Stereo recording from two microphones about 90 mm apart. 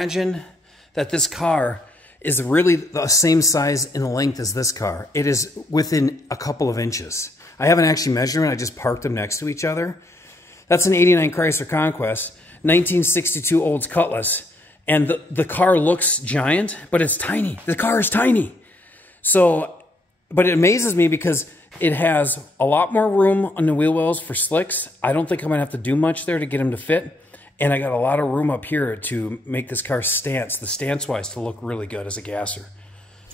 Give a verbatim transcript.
Imagine that this car is really the same size in length as this car. It is within a couple of inches. I haven't actually measured them. I just parked them next to each other. That's an eighty-nine Chrysler Conquest, nineteen sixty-two Olds Cutlass. And the, the car looks giant, but it's tiny. The car is tiny. So, but it amazes me because it has a lot more room on the wheel wells for slicks. I don't think I'm gonna have to do much there to get them to fit. And I got a lot of room up here to make this car stance, the stance-wise, to look really good as a gasser.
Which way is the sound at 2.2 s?
25° left (ahead or behind).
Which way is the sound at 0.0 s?
Centre (ahead or behind).